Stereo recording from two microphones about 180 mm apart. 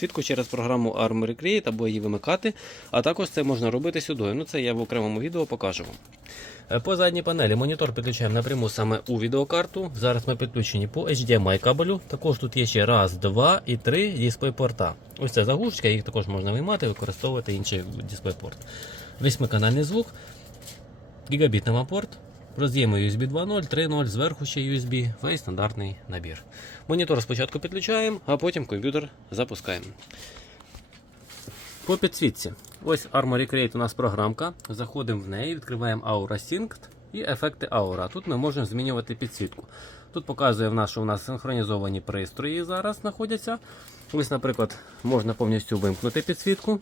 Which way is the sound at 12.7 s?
40° left (ahead or behind).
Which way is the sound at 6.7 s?
15° left (ahead or behind).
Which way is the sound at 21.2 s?
30° left (ahead or behind).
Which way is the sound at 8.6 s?
Centre (ahead or behind).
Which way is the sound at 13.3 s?
15° left (ahead or behind).